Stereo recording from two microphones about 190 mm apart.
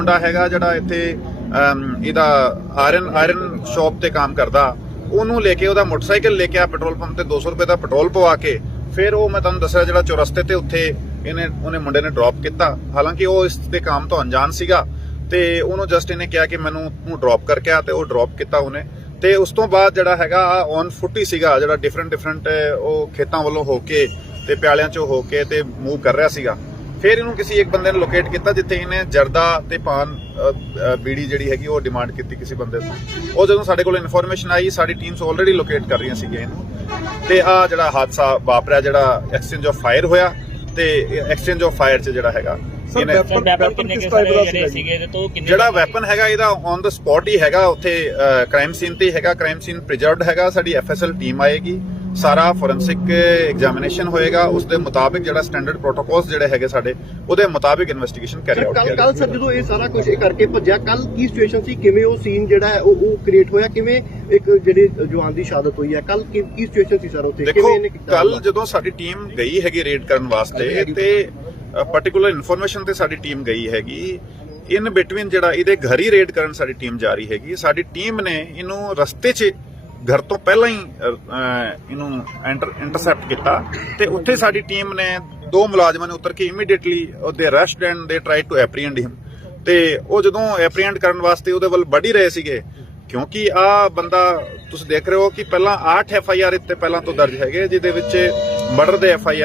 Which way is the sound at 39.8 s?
Centre (ahead or behind).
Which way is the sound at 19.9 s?
Centre (ahead or behind).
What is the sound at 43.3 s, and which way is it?
Speech, 35° right (ahead or behind).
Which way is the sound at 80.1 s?
Centre (ahead or behind).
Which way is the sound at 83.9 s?
10° right (ahead or behind).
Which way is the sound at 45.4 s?
Centre (ahead or behind).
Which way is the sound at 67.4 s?
Centre (ahead or behind).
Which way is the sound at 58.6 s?
50° left (ahead or behind).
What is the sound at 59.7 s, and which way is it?
Speech, 55° left (ahead or behind).